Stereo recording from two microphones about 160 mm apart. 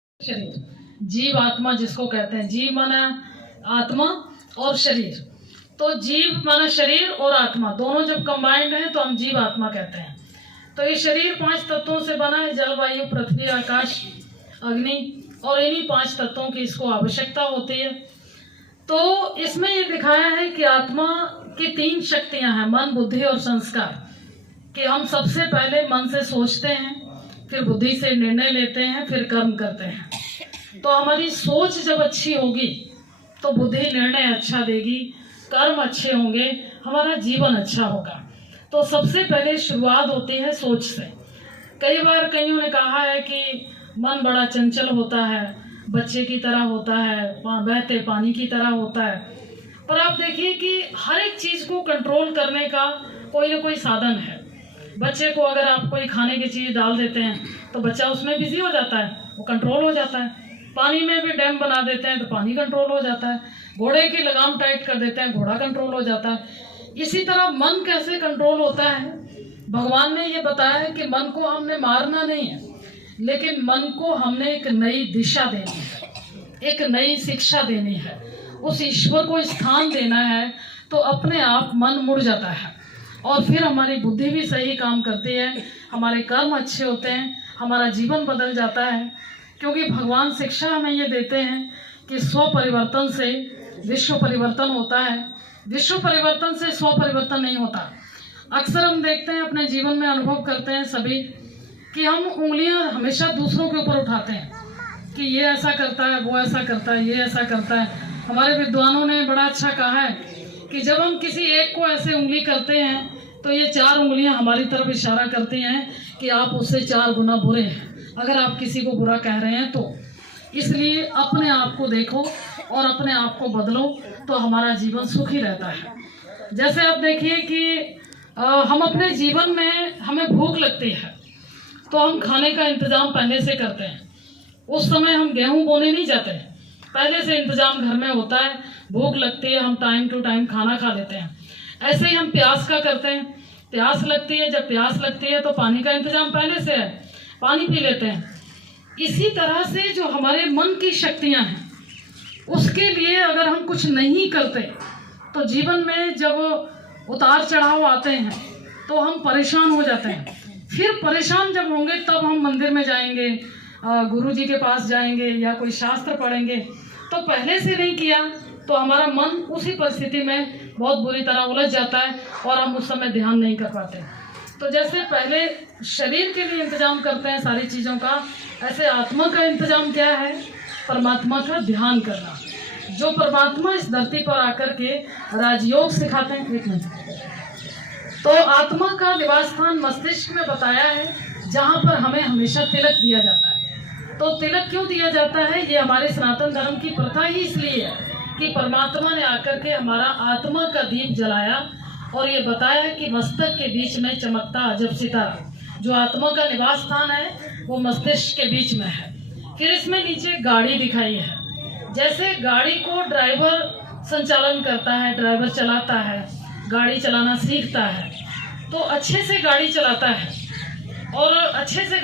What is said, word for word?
शरीर, जीव आत्मा जिसको कहते हैं, जीव माना आत्मा और शरीर। तो जीव माना शरीर और आत्मा दोनों जब कंबाइंड है तो हम जीव आत्मा कहते हैं। तो ये शरीर पांच तत्वों से बना है, जल, वायु, पृथ्वी, आकाश, अग्नि, और इन्हीं पांच तत्वों की इसको आवश्यकता होती है। तो इसमें ये दिखाया है कि आत्मा की तीन शक्तियां हैं, मन, बुद्धि और संस्कार। कि हम सबसे पहले मन से सोचते हैं, फिर बुद्धि से निर्णय लेते हैं, फिर कर्म करते हैं। तो हमारी सोच जब अच्छी होगी तो बुद्धि निर्णय अच्छा देगी, कर्म अच्छे होंगे, हमारा जीवन अच्छा होगा। तो सबसे पहले शुरुआत होती है सोच से। कई बार कईयों ने कहा है कि मन बड़ा चंचल होता है, बच्चे की तरह होता है, बहते पानी की तरह होता है। पर आप देखिए कि हर एक चीज़ को कंट्रोल करने का कोई ना कोई साधन है। बच्चे को अगर आप कोई खाने की चीज़ डाल देते हैं तो बच्चा उसमें बिजी हो जाता है, वो कंट्रोल हो जाता है। पानी में भी डैम बना देते हैं तो पानी कंट्रोल हो जाता है। घोड़े की लगाम टाइट कर देते हैं, घोड़ा कंट्रोल हो जाता है। इसी तरह मन कैसे कंट्रोल होता है, भगवान ने ये बताया है कि मन को हमने मारना नहीं है, लेकिन मन को हमने एक नई दिशा देनी है, एक नई शिक्षा देनी है, उस ईश्वर को स्थान देना है। तो अपने आप मन मुड़ जाता है और फिर हमारी बुद्धि भी सही काम करती है, हमारे कर्म अच्छे होते हैं, हमारा जीवन बदल जाता है। क्योंकि भगवान शिक्षा हमें ये देते हैं कि स्व परिवर्तन से विश्व परिवर्तन होता है, विश्व परिवर्तन से स्व परिवर्तन नहीं होता। अक्सर हम देखते हैं, अपने जीवन में अनुभव करते हैं सभी, कि हम उंगलियां हमेशा दूसरों के ऊपर उठाते हैं कि ये ऐसा करता है, वो ऐसा करता है, ये ऐसा करता है। हमारे विद्वानों ने बड़ा अच्छा कहा है कि जब हम किसी एक को ऐसे उंगली करते हैं तो ये चार उंगलियां हमारी तरफ इशारा करती हैं कि आप उससे चार गुना बुरे हैं, अगर आप किसी को बुरा कह रहे हैं तो। इसलिए अपने आप को देखो और अपने आप को बदलो तो हमारा जीवन सुखी रहता है। जैसे आप देखिए कि आ, हम अपने जीवन में हमें भूख लगती है तो हम खाने का इंतज़ाम पहले से करते हैं। उस समय हम गेहूं बोने नहीं जाते, पहले से इंतज़ाम घर में होता है, भूख लगती है, हम टाइम टू टाइम खाना खा लेते हैं। ऐसे ही हम प्यास का करते हैं, प्यास लगती है, जब प्यास लगती है तो पानी का इंतज़ाम पहले से है, पानी पी लेते हैं। इसी तरह से जो हमारे मन की शक्तियां हैं, उसके लिए अगर हम कुछ नहीं करते तो जीवन में जब उतार चढ़ाव आते हैं तो हम परेशान हो जाते हैं। फिर परेशान जब होंगे तब हम मंदिर में जाएंगे, गुरु जी के पास जाएंगे या कोई शास्त्र पढ़ेंगे। तो पहले से नहीं किया तो हमारा मन उसी परिस्थिति में बहुत बुरी तरह उलझ जाता है और हम उस समय ध्यान नहीं कर पाते। तो जैसे पहले शरीर के लिए इंतजाम करते हैं सारी चीज़ों का, ऐसे आत्मा का इंतजाम क्या है, परमात्मा का ध्यान करना। जो परमात्मा इस धरती पर आकर के राजयोग सिखाते हैं। एक मिनट। तो आत्मा का निवास स्थान मस्तिष्क में बताया है, जहाँ पर हमें हमेशा तिलक दिया जाता है। तो तिलक क्यों दिया जाता है, ये हमारे सनातन धर्म की प्रथा ही इसलिए है कि परमात्मा ने आकर के हमारा आत्मा का दीप जलाया और ये बताया कि मस्तक के बीच में चमकता अजब सितारा, जो आत्मा का निवास स्थान है वो मस्तिष्क के बीच में है। फिर इसमें नीचे गाड़ी दिखाई है, जैसे गाड़ी को ड्राइवर संचालन करता है, ड्राइवर चलाता है, गाड़ी चलाना सीखता है तो अच्छे से गाड़ी चलाता है और अच्छे से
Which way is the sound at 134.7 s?
40° right (ahead or behind).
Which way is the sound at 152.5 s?
90° right.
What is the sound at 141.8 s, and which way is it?
A man's voice, 40° right (ahead or behind).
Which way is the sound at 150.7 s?
75° right (ahead or behind).